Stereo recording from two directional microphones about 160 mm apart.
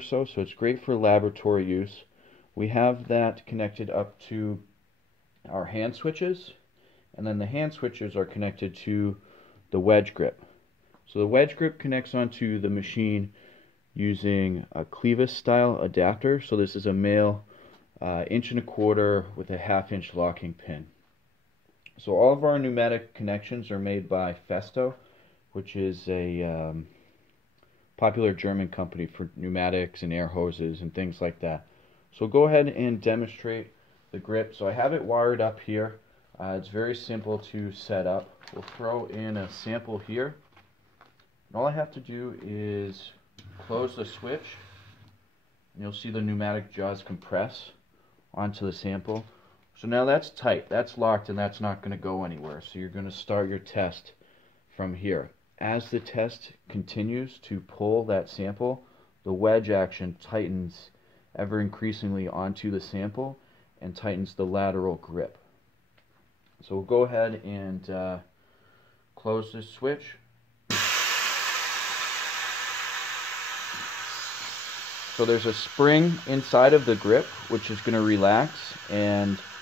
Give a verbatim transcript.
so, so it's great for laboratory use. We have that connected up to our hand switches, and then the hand switches are connected to the wedge grip. So the wedge grip connects onto the machine using a Clevis style adapter. So this is a male uh, inch and a quarter with a half inch locking pin. So all of our pneumatic connections are made by Festo, which is a um, popular German company for pneumatics and air hoses and things like that. So go ahead and demonstrate the grip. So I have it wired up here. Uh, it's very simple to set up. We'll throw in a sample here. And all I have to do is close the switch, and you'll see the pneumatic jaws compress onto the sample. So now that's tight, that's locked, and that's not going to go anywhere. So you're going to start your test from here. As the test continues to pull that sample, the wedge action tightens ever increasingly onto the sample and tightens the lateral grip. So we'll go ahead and uh, close this switch. So there's a spring inside of the grip which is going to relax, and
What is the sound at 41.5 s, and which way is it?
Speech, 25° left (ahead or behind).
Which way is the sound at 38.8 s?
25° left (ahead or behind).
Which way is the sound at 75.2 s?
30° left (ahead or behind).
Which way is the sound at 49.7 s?
20° left (ahead or behind).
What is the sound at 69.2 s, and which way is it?
Speech, 30° left (ahead or behind).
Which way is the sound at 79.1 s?
15° left (ahead or behind).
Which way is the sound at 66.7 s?
40° left (ahead or behind).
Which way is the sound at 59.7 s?
25° left (ahead or behind).